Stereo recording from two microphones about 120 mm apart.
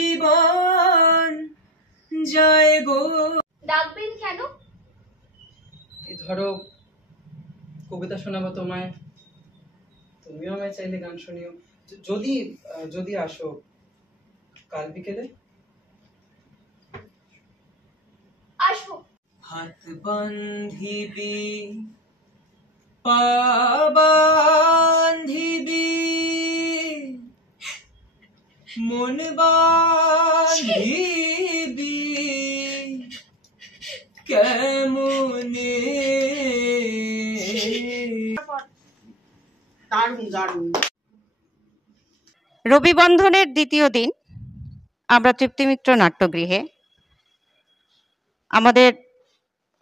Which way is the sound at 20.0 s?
40° left (ahead or behind).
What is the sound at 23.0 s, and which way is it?
Mantra, 40° left (ahead or behind).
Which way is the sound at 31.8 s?
45° left (ahead or behind).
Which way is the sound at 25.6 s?
40° left (ahead or behind).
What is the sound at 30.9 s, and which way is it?
Baby cry, 35° left (ahead or behind).